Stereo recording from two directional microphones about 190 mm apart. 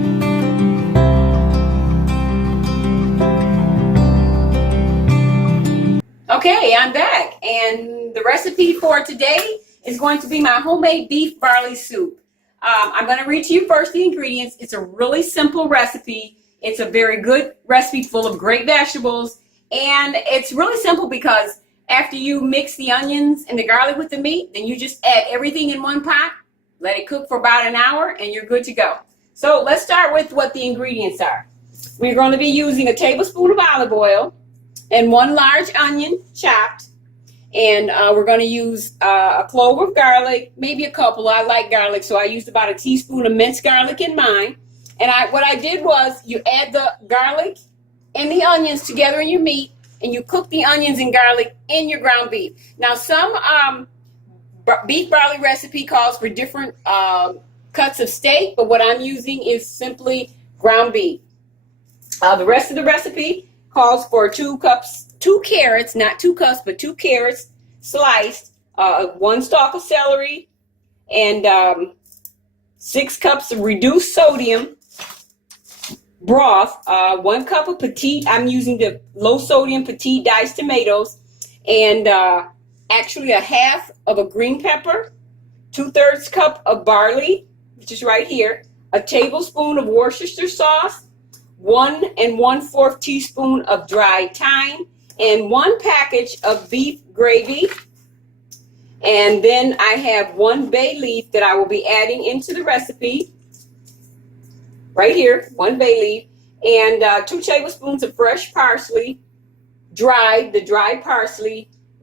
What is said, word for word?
Okay, I'm back, and the recipe for today is going to be my homemade beef barley soup. Um, I'm going to read to you first the ingredients. It's a really simple recipe. It's a very good recipe full of great vegetables, and it's really simple because after you mix the onions and the garlic with the meat, then you just add everything in one pot, let it cook for about an hour, and you're good to go. So let's start with what the ingredients are. We're going to be using a tablespoon of olive oil and one large onion chopped, and uh, we're going to use uh, a clove of garlic, maybe a couple. I like garlic, so I used about a teaspoon of minced garlic in mine. And I, what I did was you add the garlic and the onions together in your meat, and you cook the onions and garlic in your ground beef. Now, some um, beef barley recipe calls for different uh, cuts of steak, but what I'm using is simply ground beef. Uh, the rest of the recipe calls for two cups, two carrots, not two cups, but two carrots sliced, uh, one stalk of celery, and um, six cups of reduced sodium broth, uh, one cup of petite, I'm using the low sodium petite diced tomatoes, and uh, actually a half of a green pepper, two-thirds cup of barley, which is right here, a tablespoon of Worcestershire sauce, one and one-fourth teaspoon of dried thyme, and one package of beef gravy. And then I have one bay leaf that I will be adding into the recipe. Right here, one bay leaf, and uh, two tablespoons of fresh parsley, dried, the dried parsley,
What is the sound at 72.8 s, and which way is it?
Speech, 30° left (ahead or behind).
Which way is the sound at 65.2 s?
40° left (ahead or behind).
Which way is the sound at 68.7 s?
35° left (ahead or behind).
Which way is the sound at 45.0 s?
35° left (ahead or behind).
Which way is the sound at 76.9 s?
35° left (ahead or behind).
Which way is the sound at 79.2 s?
35° left (ahead or behind).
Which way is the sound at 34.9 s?
40° left (ahead or behind).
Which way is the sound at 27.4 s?
10° left (ahead or behind).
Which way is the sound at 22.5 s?
10° left (ahead or behind).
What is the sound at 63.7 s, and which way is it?
Speech, 15° left (ahead or behind).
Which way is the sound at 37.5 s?
40° left (ahead or behind).